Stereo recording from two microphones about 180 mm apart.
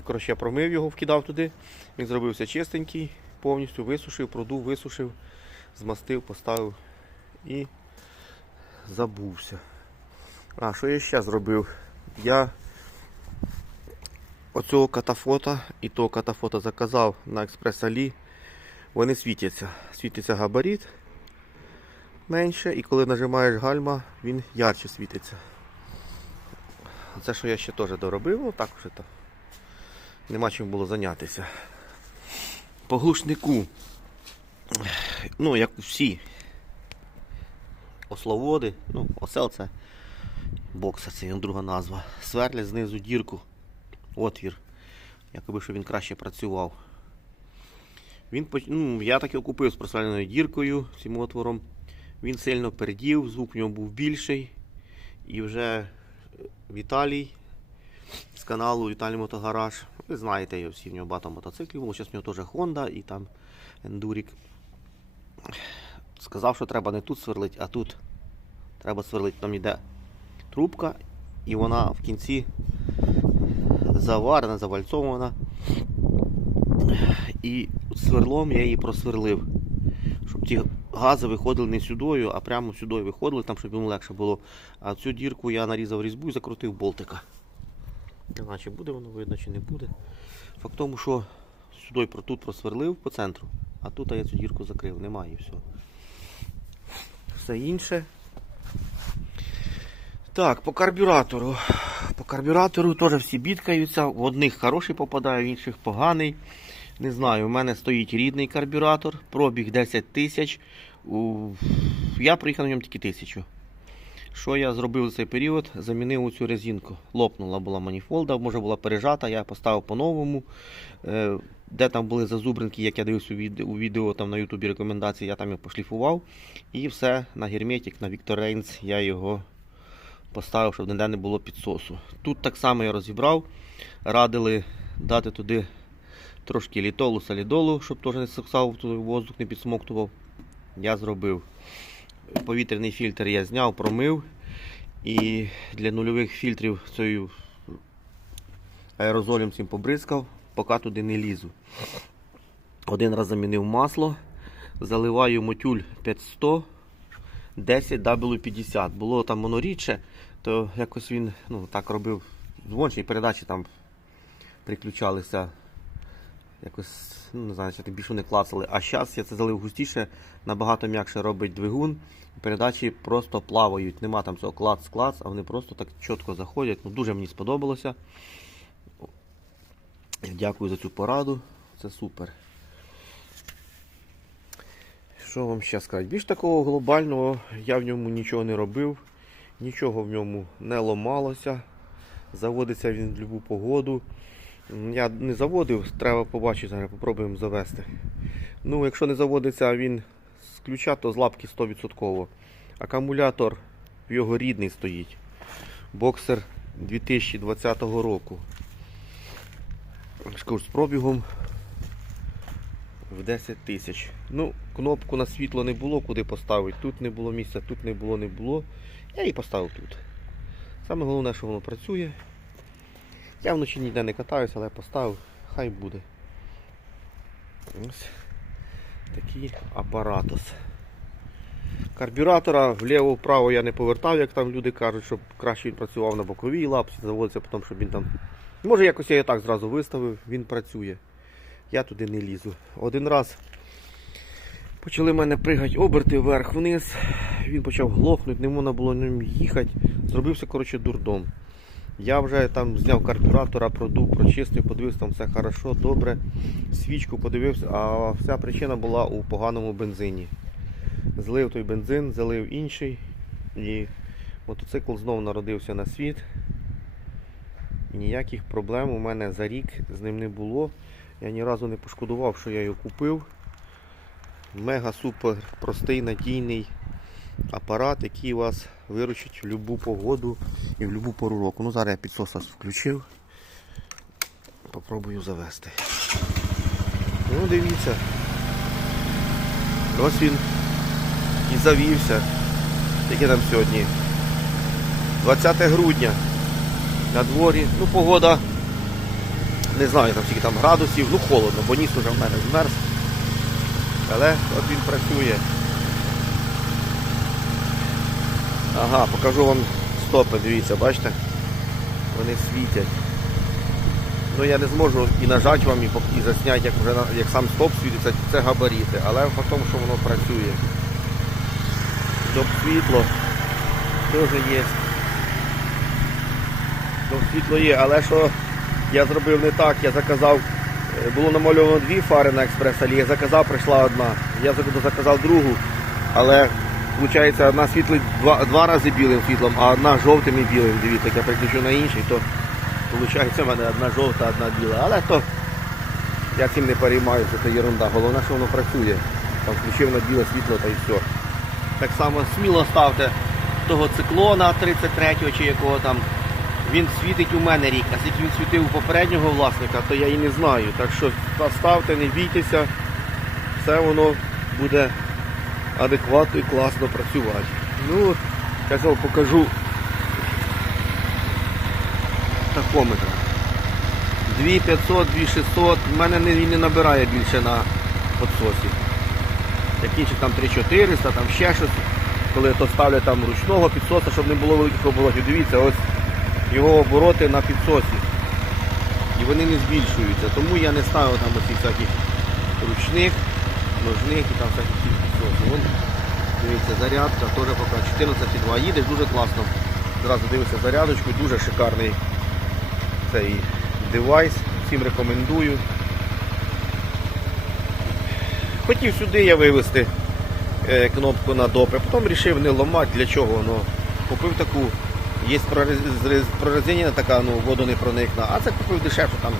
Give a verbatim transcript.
Коротше, я промив його, вкидав туди, він зробився чистенький, повністю висушив, продув, висушив, змастив, поставив і забувся. А, що я ще зробив? Я оцього катафота і того катафота заказав на Експрес-Алі. Вони світяться. Світиться габарит менше, і коли нажимаєш гальма, він ярче світиться. Це, що я ще теж доробив, ну так вже так. Нема чим було зайнятися. По глушнику, ну як всі ословоди, ну осел це бокса, це його друга назва, сверлять знизу дірку, отвір, якби щоб він краще працював. Він, ну, я так його купив з просверленою діркою, цим отвором. Він сильно пердів, звук в нього був більший. І вже Віталій з каналу Віталій Мотогараж, ви знаєте його всі, в нього багато мотоциклів було, зараз в нього теж Honda і там Ендурік. Сказав, що треба не тут сверлити, а тут. Треба сверлити, там йде трубка і вона в кінці заварена, завальцована. І сверлом я її просверлив, щоб ті гази виходили не сюдою, а прямо сюди виходили, там, щоб їм легше було. А цю дірку я нарізав різьбу і закрутив болтика. Не знаю, чи буде воно видно, чи не буде. Факт в тому, що сюди тут просверлив по центру, а тут я цю дірку закрив, немає і все. Все інше. Так, по карбюратору. По карбюратору теж всі бідкаються, в одних хороший попадає, в інших поганий. Не знаю, у мене стоїть рідний карбюратор, пробіг десять тисяч, я приїхав на ньому тільки тисячу. Що я зробив за цей період? Замінив цю резинку. Лопнула була маніфолда, може була пережата, я поставив по-новому. Де там були зазубринки, як я дивився у відео там на ютубі рекомендації, я там його пошліфував. І все на герметик, на Victor Reigns я його поставив, щоб ніде не було підсосу. Тут так само я розібрав, радили дати туди трошки літолу, солідолу, щоб теж не сосав, воздух не підсмоктував. Я зробив. Повітряний фільтр я зняв, промив. І для нульових фільтрів цією аерозолем цим побризкав, поки туди не лізу. Один раз замінив масло, заливаю мотюль п'ятсот десять дабл ю п'ятдесят. Було там воно рідше, то якось він ну, так робив. Дзвончі передачі там приключалися. Якось, ну не знаю, що так більше не клацали. А зараз я це залив густіше, набагато м'якше робить двигун. Передачі просто плавають. Нема там цього клац-клац, а вони просто так чітко заходять. Ну, дуже мені сподобалося. Дякую за цю пораду. Це супер. Що вам ще сказати? Більш такого глобального я в ньому нічого не робив. Нічого в ньому не ламалося. Заводиться він в будь-яку погоду. Я не заводив, треба побачити, зараз попробуємо завести. Ну, якщо не заводиться він з ключа, то з лапки сто відсотків. Акумулятор в його рідний стоїть. Боксер дві тисячі двадцятого року. З пробігом в десять тисяч. Ну, кнопку на світло не було, куди поставити. Тут не було місця, тут не було, не було. Я її поставив тут. Саме головне, що воно працює. Я вночі ніде не катаюся, але поставив, хай буде. Ось такий апаратус. Карбюратора вліво-вправо я не повертав, як там люди кажуть, щоб краще він працював на боковій лапці, заводиться потім, щоб він там... Може якось я його так зразу виставив, він працює. Я туди не лізу. Один раз почали в мене пригати оберти вверх-вниз, він почав глохнути, не можна було ним їхати, зробився, коротше, дурдом. Я вже там зняв карбюратора, продув, прочистив, подивився, там все хорошо, добре, свічку подивився, а вся причина була у поганому бензині. Злив той бензин, залив інший, і мотоцикл знову народився на світ. І ніяких проблем у мене за рік з ним не було. Я ні разу не пошкодував, що я його купив. Мега супер простий, надійний апарат, який вас виручить в будь-яку погоду і в будь-яку пору року. Ну, зараз я підсос включив. Попробую завести. Ну, дивіться. Ось він і завівся. Яке там сьогодні? двадцяте грудня. На дворі. Ну, погода, не знаю, там скільки там градусів. Ну, холодно, бо ніс уже в мене змерз. Але от він працює. Ага, покажу вам стопи, дивіться, бачите? Вони світять. Ну я не зможу і нажати вам, і, і засняти, як, вже, як сам стоп світиться, це габаріти. Але в тому, що воно працює. Стоп світло теж є. Стоп світло є, але що я зробив не так, я заказав, було намальовано дві фари на експрес-алі, я заказав, прийшла одна. Я заказав другу, але виходить, одна світлить два, два рази білим світлом, а одна жовтим і білим. Дивіться, як я переключу на інший, то виходить, в мене одна жовта, одна біла. Але то я цим не переймаюся, це ерунда. Головне, що воно працює. Там включив на біле світло та й все. Так само сміло ставте того циклона тридцять третього чи якого там. Він світить у мене рік, а скільки він світив у попереднього власника, то я і не знаю. Так що ставте, не бійтеся, все воно буде адекватно і класно працювати. Ну, я вам покажу тахометр. дві п'ятсот, дві шістсот, в мене він не набирає більше на підсосі. Як інші там три чотириста, там ще щось, коли то ставлять там ручного підсоса, щоб не було великих оборотів. Дивіться, ось його обороти на підсосі. І вони не збільшуються. Тому я не ставив там оці всяких ручних, ножних і там всяких підсосів. Вон, дивіться, зарядка теж поки чотирнадцять і два. Їдеш дуже класно. Зразу дивишся зарядочку, дуже шикарний цей девайс. Всім рекомендую. Хотів сюди я вивести е, кнопку на доп, а потім вирішив не ламати, для чого воно. Купив таку. Є прорезинена така, ну, воду не проникна, а це купив дешевше, там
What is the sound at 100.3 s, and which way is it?
Speech, 5° right (ahead or behind).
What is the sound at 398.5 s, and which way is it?
Speech, 5° left (ahead or behind).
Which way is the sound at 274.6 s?
Centre (ahead or behind).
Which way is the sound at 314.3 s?
10° right (ahead or behind).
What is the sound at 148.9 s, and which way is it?
Speech, 20° left (ahead or behind).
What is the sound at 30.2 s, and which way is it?
Speech, 5° right (ahead or behind).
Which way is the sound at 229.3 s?
10° left (ahead or behind).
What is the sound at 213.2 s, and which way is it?
Speech, 10° left (ahead or behind).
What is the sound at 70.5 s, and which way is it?
Speech, 5° right (ahead or behind).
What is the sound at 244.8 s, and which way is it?
Speech, 10° left (ahead or behind).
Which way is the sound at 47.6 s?
5° right (ahead or behind).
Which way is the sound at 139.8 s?
Centre (ahead or behind).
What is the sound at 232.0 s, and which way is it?
Speech, 5° left (ahead or behind).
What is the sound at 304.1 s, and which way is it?
Speech, centre (ahead or behind).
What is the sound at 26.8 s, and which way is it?
Speech, 10° right (ahead or behind).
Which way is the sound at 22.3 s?
10° right (ahead or behind).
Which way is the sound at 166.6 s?
20° left (ahead or behind).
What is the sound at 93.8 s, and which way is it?
Speech, 5° right (ahead or behind).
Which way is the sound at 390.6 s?
10° left (ahead or behind).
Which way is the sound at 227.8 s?
5° left (ahead or behind).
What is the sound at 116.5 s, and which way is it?
Speech, centre (ahead or behind).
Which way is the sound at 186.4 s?
20° left (ahead or behind).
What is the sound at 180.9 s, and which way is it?
Speech, 15° left (ahead or behind).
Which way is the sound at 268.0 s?
5° left (ahead or behind).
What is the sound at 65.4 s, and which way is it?
Speech, centre (ahead or behind).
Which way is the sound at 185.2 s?
20° left (ahead or behind).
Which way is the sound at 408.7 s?
5° left (ahead or behind).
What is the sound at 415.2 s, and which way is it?
Speech, centre (ahead or behind).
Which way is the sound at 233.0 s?
5° left (ahead or behind).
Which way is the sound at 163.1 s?
20° left (ahead or behind).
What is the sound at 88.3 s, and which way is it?
Speech, 5° right (ahead or behind).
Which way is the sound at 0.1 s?
5° right (ahead or behind).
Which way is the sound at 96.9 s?
10° right (ahead or behind).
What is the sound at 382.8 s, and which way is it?
Speech, 5° left (ahead or behind).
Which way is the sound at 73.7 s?
Centre (ahead or behind).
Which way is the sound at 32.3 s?
10° right (ahead or behind).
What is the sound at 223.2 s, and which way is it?
Speech, 15° left (ahead or behind).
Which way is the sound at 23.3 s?
10° right (ahead or behind).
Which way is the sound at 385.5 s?
10° left (ahead or behind).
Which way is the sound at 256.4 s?
Centre (ahead or behind).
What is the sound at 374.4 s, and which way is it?
Speech, 5° left (ahead or behind).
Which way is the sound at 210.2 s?
Centre (ahead or behind).